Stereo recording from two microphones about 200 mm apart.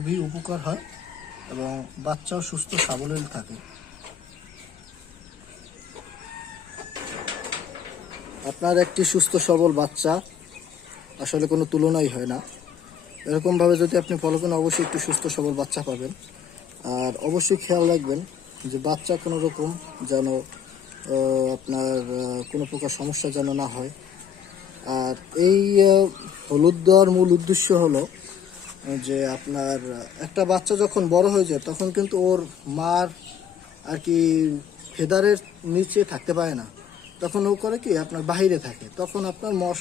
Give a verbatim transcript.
খুবই উপকার হয় এবং বাচ্চাও সুস্থ সাবলীল থাকে। আপনার একটি সুস্থ সবল বাচ্চা আসলে কোনো তুলনাই হয় না। এরকমভাবে যদি আপনি ফলো করেন অবশ্যই একটু সুস্থ সবল বাচ্চা পাবেন। আর অবশ্যই খেয়াল রাখবেন যে বাচ্চা কোনো রকম যেন আপনার কোনো প্রকার সমস্যা যেন না হয়। আর এই হলুদ দেওয়ার মূল উদ্দেশ্য হলো যে আপনার একটা বাচ্চা যখন বড় হয়ে যায় তখন কিন্তু ওর মার আর কি ফেদারের নিচে থাকতে পারে না, তখন ও করে কি আপনার বাহিরে থাকে, তখন আপনার মশা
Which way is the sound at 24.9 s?
20° right (ahead or behind).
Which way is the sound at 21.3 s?
15° right (ahead or behind).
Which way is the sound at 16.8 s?
15° right (ahead or behind).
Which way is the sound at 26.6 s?
20° right (ahead or behind).